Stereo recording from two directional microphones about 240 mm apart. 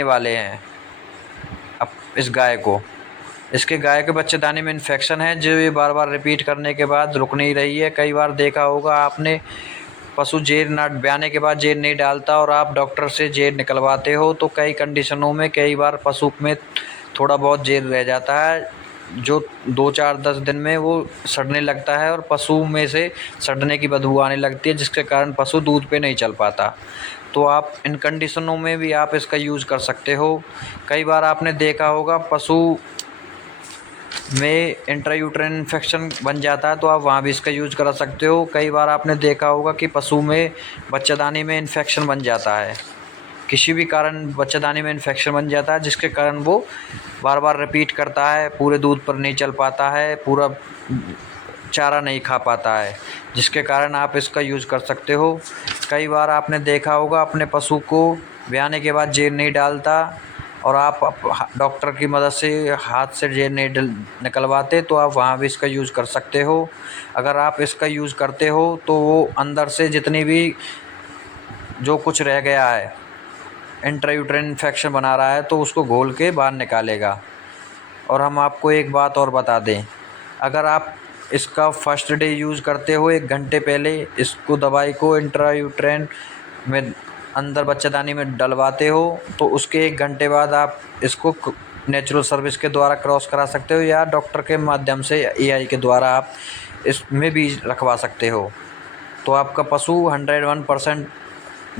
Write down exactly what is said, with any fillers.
वाले हैं अब इस गाय को। इसके गाय के बच्चेदानी में इन्फेक्शन है जो ये बार बार रिपीट करने के बाद रुक नहीं रही है। कई बार देखा होगा आपने, पशु जेर ना ब्याने के बाद जेर नहीं डालता और आप डॉक्टर से जेर निकलवाते हो तो कई कंडीशनों में कई बार पशु में थोड़ा बहुत जेर रह जाता है जो दो चार दस दिन में वो सड़ने लगता है और पशु में से सड़ने की बदबू आने लगती है जिसके कारण पशु दूध पे नहीं चल पाता। तो आप इन कंडीशनों में भी आप इसका यूज़ कर सकते हो। कई बार आपने देखा होगा पशु में इंट्रायूट्राइन इन्फेक्शन बन जाता है तो आप वहाँ भी इसका यूज़ कर सकते हो। कई बार आपने देखा होगा कि पशु में बच्चेदानी में इन्फेक्शन बन जाता है, किसी भी कारण बच्चेदानी में इन्फेक्शन बन जाता है जिसके कारण वो बार बार रिपीट करता है, पूरे दूध पर नहीं चल पाता है, पूरा चारा नहीं खा पाता है, जिसके कारण आप इसका यूज़ कर सकते हो। कई बार आपने देखा होगा अपने पशु को ब्याने के बाद जेर नहीं डालता और आप डॉक्टर की मदद से हाथ से जेर नहीं निकलवाते तो आप वहाँ भी इसका यूज़ कर सकते हो। अगर आप इसका यूज़ करते हो तो वो अंदर से जितनी भी जो कुछ रह गया है इंट्रायूट्राइन इन्फेक्शन बना रहा है तो उसको घोल के बाहर निकालेगा। और हम आपको एक बात और बता दें, अगर आप इसका फर्स्ट डे यूज़ करते हो एक घंटे पहले इसको दवाई को इंट्रायूट्राइन में अंदर बच्चेदानी में डलवाते हो तो उसके एक घंटे बाद आप इसको नेचुरल सर्विस के द्वारा क्रॉस करा सकते हो या डॉक्टर के माध्यम से ए आई के द्वारा आप इसमें बीज रखवा सकते हो। तो आपका पशु हंड्रेड वन परसेंट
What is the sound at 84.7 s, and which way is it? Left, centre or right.
A man's voice, centre.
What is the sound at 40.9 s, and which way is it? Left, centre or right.
Speech, centre.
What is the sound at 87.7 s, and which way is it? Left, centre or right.
A man's voice, centre.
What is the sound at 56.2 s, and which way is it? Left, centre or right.
Speech, centre.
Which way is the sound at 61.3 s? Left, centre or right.
Left.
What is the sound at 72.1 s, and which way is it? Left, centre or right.
A man's voice, centre.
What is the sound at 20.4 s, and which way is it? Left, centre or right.
Speech, centre.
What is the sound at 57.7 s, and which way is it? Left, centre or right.
Speech, left.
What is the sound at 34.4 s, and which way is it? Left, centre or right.
Speech, centre.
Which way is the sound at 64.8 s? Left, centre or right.
Left.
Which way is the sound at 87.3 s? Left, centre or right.
Left.